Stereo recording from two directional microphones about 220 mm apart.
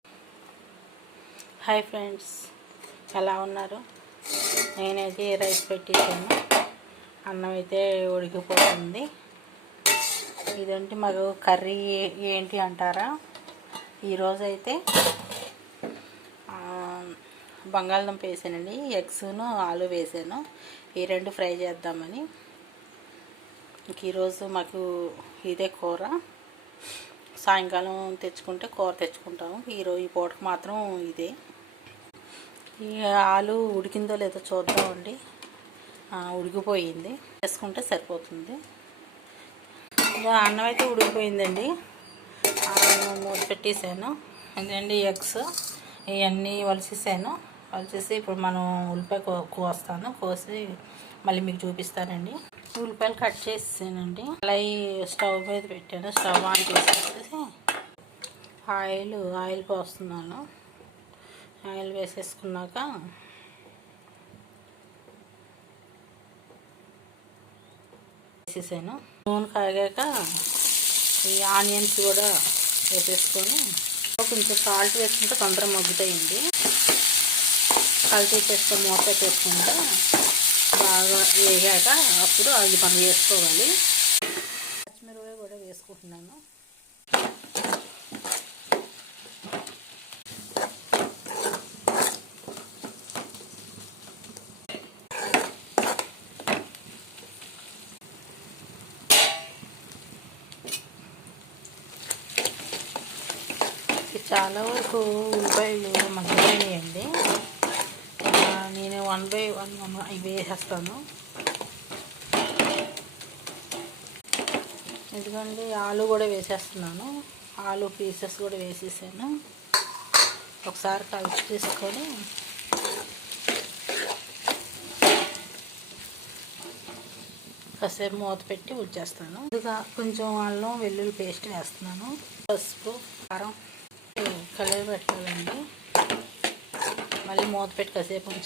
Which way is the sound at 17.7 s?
5° right (ahead or behind).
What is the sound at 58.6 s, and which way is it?
Speech, 5° left (ahead or behind).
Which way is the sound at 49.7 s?
5° left (ahead or behind).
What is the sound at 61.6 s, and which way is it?
Speech, centre (ahead or behind).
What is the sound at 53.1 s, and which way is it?
Speech, 5° left (ahead or behind).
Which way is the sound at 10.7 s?
10° left (ahead or behind).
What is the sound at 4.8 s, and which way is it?
A woman's voice, centre (ahead or behind).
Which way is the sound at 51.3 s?
5° left (ahead or behind).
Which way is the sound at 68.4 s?
Centre (ahead or behind).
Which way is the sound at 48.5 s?
15° right (ahead or behind).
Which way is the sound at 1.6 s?
Centre (ahead or behind).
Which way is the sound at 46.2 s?
Centre (ahead or behind).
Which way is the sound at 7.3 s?
Centre (ahead or behind).